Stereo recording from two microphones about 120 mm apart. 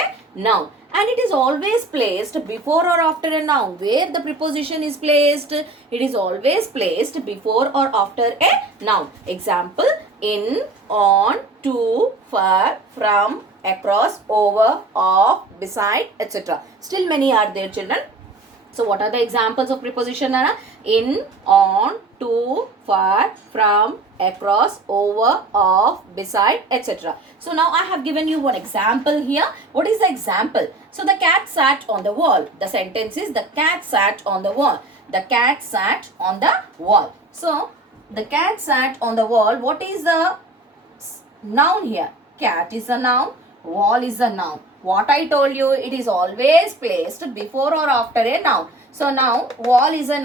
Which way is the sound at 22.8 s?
50° right (ahead or behind).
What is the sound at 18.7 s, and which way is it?
A woman's voice, 50° right (ahead or behind).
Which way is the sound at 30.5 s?
40° right (ahead or behind).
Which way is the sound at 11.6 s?
35° right (ahead or behind).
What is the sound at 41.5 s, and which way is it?
A woman's voice, 20° right (ahead or behind).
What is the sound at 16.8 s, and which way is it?
Speech, 35° right (ahead or behind).